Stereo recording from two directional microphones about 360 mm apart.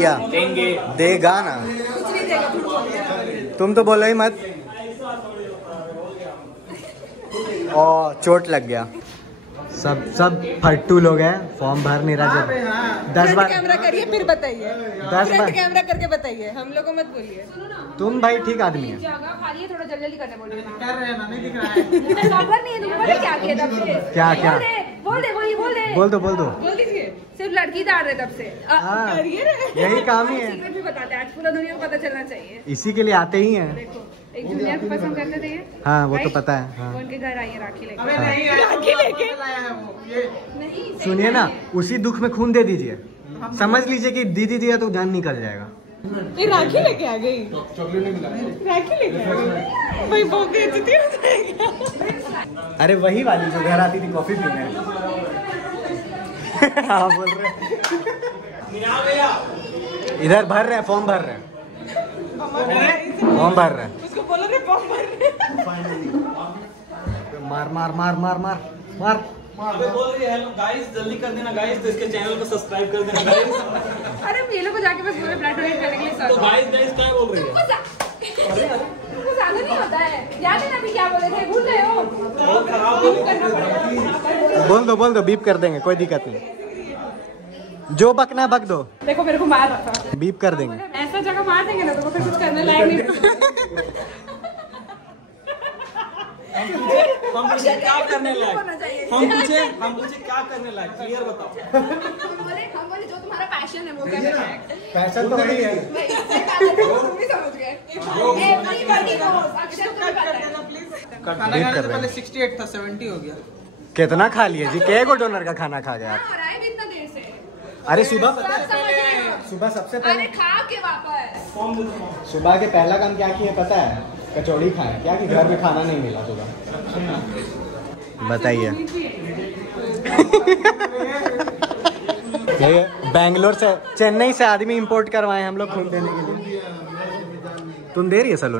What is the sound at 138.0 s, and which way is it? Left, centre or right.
Speech, centre.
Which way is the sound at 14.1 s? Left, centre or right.
Centre.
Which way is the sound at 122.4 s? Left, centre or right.
Centre.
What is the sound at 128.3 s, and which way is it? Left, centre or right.
Speech, centre.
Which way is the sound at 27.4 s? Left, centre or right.
Centre.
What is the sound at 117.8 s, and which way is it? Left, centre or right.
Speech, centre.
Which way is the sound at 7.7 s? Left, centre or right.
Centre.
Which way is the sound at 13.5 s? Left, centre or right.
Left.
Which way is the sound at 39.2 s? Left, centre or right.
Centre.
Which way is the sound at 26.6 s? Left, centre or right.
Left.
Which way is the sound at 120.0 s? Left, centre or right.
Left.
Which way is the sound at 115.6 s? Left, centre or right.
Centre.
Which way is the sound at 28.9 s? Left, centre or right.
Centre.